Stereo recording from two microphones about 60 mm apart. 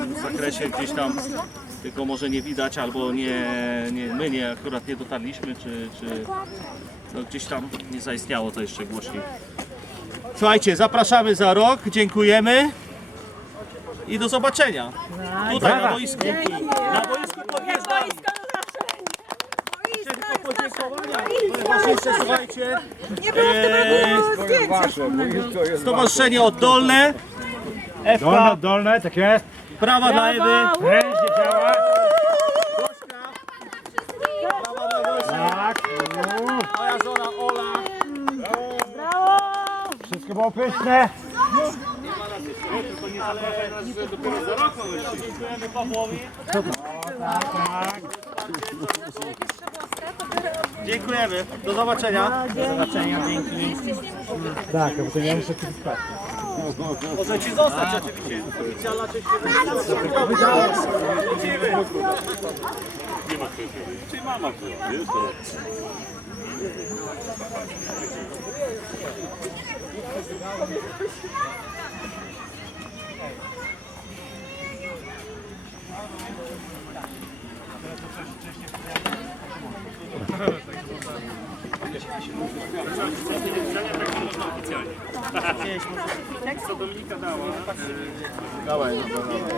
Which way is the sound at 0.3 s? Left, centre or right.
Centre.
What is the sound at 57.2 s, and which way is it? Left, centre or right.
Speech, left.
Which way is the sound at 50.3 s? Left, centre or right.
Right.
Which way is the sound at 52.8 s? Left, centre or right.
Left.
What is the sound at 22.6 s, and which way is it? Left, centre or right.
Speech, right.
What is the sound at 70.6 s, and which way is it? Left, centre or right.
Hubbub, left.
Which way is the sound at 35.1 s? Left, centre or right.
Left.